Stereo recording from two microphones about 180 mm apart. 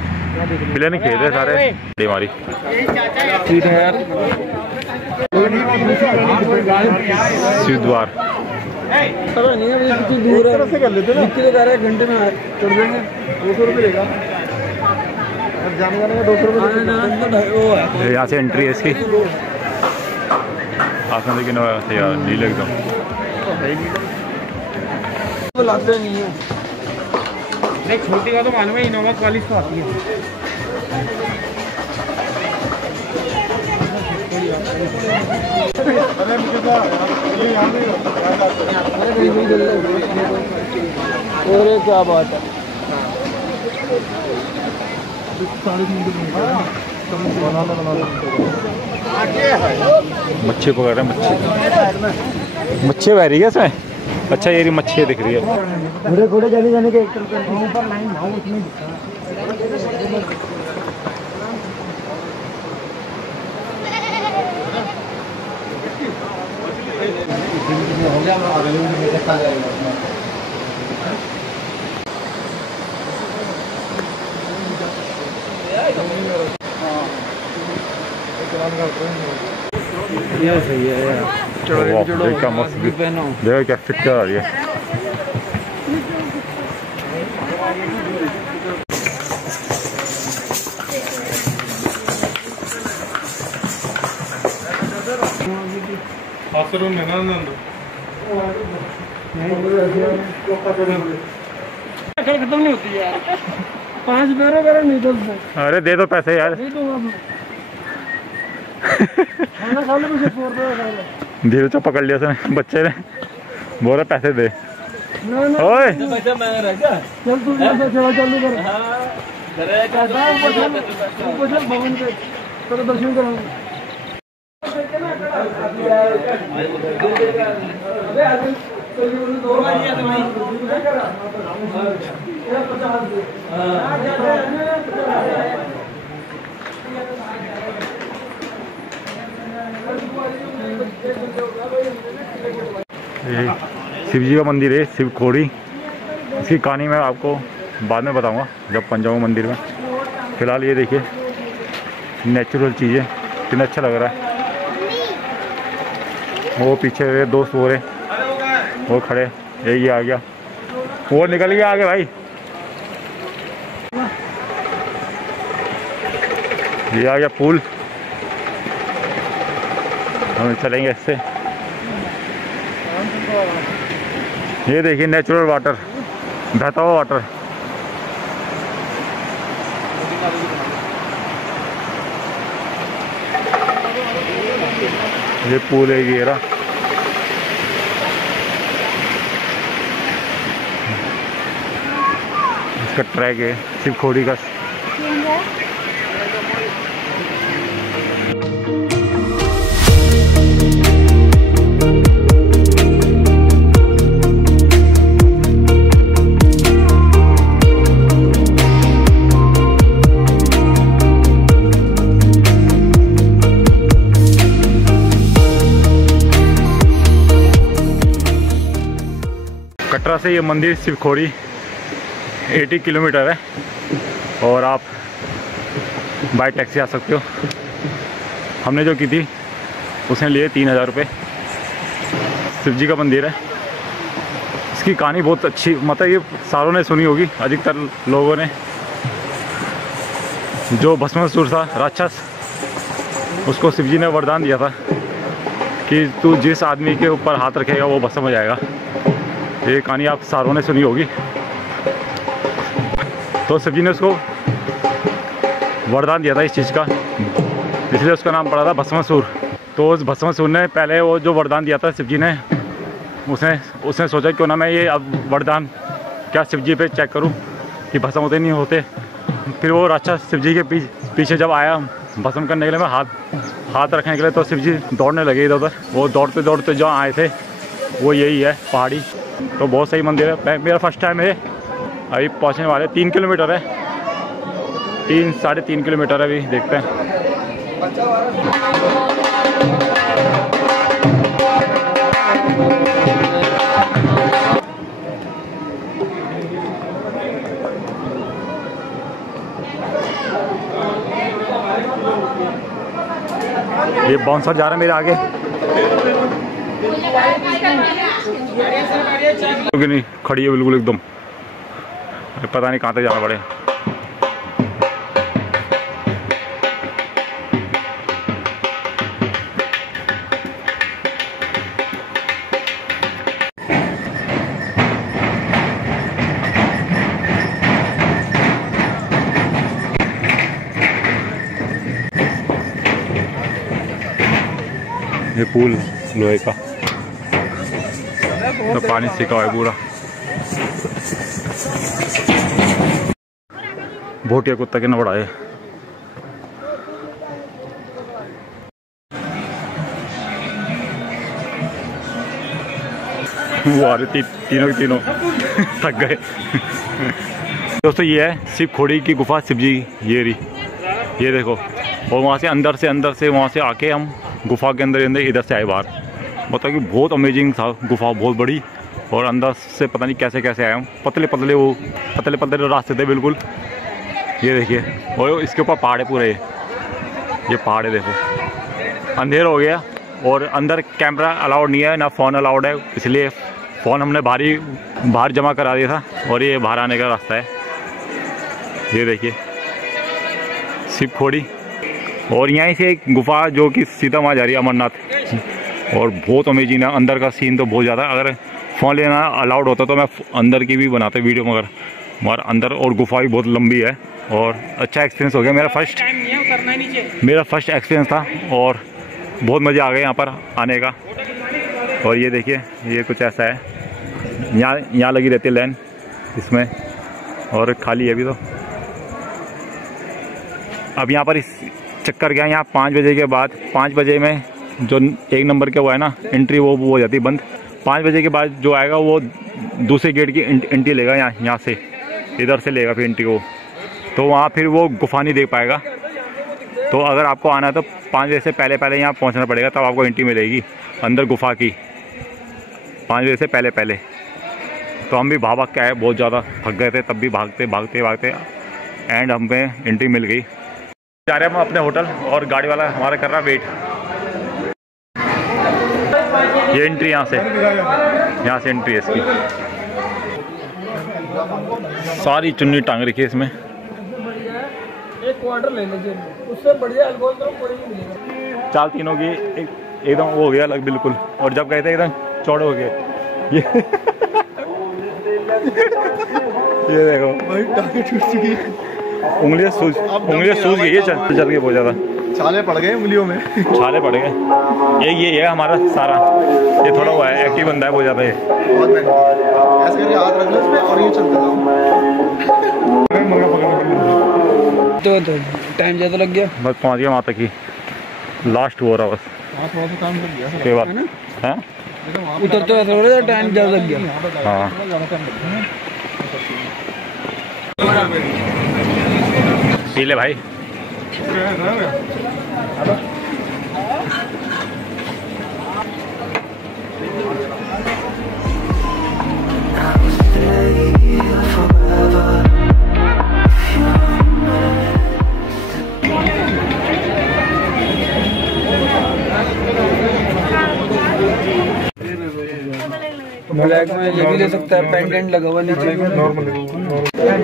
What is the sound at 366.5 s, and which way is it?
Speech, 10° right (ahead or behind).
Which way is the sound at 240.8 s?
5° right (ahead or behind).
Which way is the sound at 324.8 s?
10° right (ahead or behind).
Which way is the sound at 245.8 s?
5° right (ahead or behind).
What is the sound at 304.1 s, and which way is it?
Speech, 5° right (ahead or behind).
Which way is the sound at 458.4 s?
10° right (ahead or behind).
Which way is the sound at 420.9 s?
15° right (ahead or behind).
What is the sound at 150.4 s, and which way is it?
Speech, 5° right (ahead or behind).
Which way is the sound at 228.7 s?
5° right (ahead or behind).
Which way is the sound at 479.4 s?
15° left (ahead or behind).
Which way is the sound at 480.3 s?
Centre (ahead or behind).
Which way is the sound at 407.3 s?
25° right (ahead or behind).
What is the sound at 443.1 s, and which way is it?
A man's voice, 10° right (ahead or behind).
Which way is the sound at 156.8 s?
Centre (ahead or behind).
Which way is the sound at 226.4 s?
5° right (ahead or behind).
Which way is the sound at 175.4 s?
Centre (ahead or behind).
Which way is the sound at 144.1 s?
5° right (ahead or behind).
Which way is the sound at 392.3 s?
15° right (ahead or behind).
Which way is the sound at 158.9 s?
Centre (ahead or behind).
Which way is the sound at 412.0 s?
15° right (ahead or behind).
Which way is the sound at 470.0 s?
10° left (ahead or behind).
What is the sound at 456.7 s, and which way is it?
A man's voice, 5° right (ahead or behind).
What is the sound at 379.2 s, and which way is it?
A man's voice, centre (ahead or behind).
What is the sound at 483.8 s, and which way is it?
A man's voice, 5° left (ahead or behind).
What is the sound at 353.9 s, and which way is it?
Speech, 5° right (ahead or behind).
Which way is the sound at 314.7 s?
75° right (ahead or behind).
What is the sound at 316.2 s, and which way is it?
Music, 90° right.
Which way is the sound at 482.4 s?
25° right (ahead or behind).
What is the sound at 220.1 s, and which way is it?
Speech, 5° right (ahead or behind).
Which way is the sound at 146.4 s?
5° right (ahead or behind).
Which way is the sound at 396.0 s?
25° right (ahead or behind).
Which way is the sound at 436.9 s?
20° right (ahead or behind).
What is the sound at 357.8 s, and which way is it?
Speech, 10° right (ahead or behind).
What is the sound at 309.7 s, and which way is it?
Speech, 10° right (ahead or behind).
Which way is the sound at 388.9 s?
5° right (ahead or behind).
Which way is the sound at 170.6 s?
15° right (ahead or behind).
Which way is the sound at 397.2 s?
25° right (ahead or behind).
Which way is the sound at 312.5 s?
10° right (ahead or behind).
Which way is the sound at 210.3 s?
Centre (ahead or behind).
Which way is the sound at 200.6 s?
Centre (ahead or behind).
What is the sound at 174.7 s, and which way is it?
Speech, 20° right (ahead or behind).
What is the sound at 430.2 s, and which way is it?
A man's voice, 20° right (ahead or behind).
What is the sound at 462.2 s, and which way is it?
Speech, centre (ahead or behind).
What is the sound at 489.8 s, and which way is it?
A man's voice, 20° right (ahead or behind).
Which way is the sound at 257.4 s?
50° right (ahead or behind).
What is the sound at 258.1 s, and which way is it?
A man's voice, 5° right (ahead or behind).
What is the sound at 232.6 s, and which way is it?
Speech, 10° right (ahead or behind).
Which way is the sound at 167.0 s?
5° right (ahead or behind).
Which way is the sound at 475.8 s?
15° left (ahead or behind).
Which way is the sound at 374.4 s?
10° right (ahead or behind).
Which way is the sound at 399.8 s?
30° right (ahead or behind).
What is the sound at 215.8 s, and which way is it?
Music, centre (ahead or behind).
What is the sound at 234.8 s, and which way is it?
Speech, 10° right (ahead or behind).